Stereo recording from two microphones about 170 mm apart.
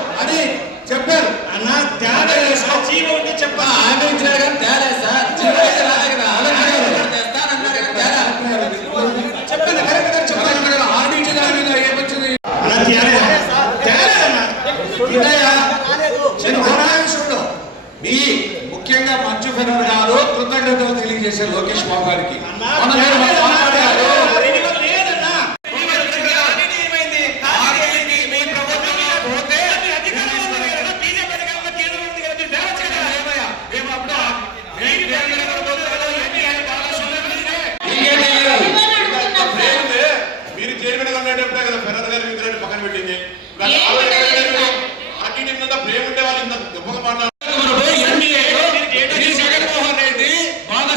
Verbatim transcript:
అని చెప్పారు. అన్న తేడా జీవో ఉంటే చెప్పాలి. హామీ ఇచ్చినారు కానీ తేడా సార్. జీవో అయితే రాలే కదా. తెస్తానన్నారు కానీ తేడా చెప్పాను. కరెక్ట్ గా చెప్పాను కదా. హామీ ఇచ్చిన మీద ఏమొచ్చింది అన్న తేడా తేడా అన్న ఇదయా విషయంలో మీ ముఖ్యంగా మంచు ఫెనర్ గారు కృతజ్ఞతలు తెలియజేశారు లోకేష్ బాబు గారికి. మీరు చైర్మన్ ఉండేటప్పుడే కదా ఫెనర్ గారి విగ్రహాన్ని పక్కన పెట్టింది. ప్రేమ ఉండే వాళ్ళు ఇంత గొప్పగా మాట్లాడారు.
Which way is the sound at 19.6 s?
30° left (ahead or behind).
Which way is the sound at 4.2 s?
30° left (ahead or behind).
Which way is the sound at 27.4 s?
20° left (ahead or behind).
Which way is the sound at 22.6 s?
30° left (ahead or behind).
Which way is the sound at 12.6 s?
25° left (ahead or behind).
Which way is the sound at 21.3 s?
30° left (ahead or behind).